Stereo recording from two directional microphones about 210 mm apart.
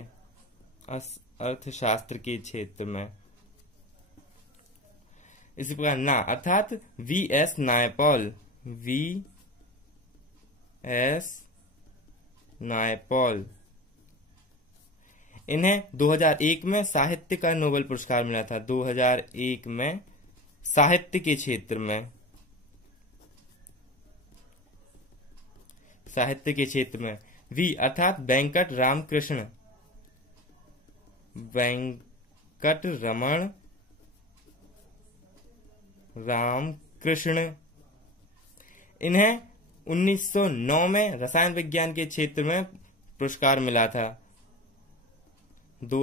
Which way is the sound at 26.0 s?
35° left (ahead or behind).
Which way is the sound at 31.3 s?
40° left (ahead or behind).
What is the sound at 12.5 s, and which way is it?
Speech, 40° left (ahead or behind).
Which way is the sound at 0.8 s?
30° left (ahead or behind).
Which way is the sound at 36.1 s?
40° left (ahead or behind).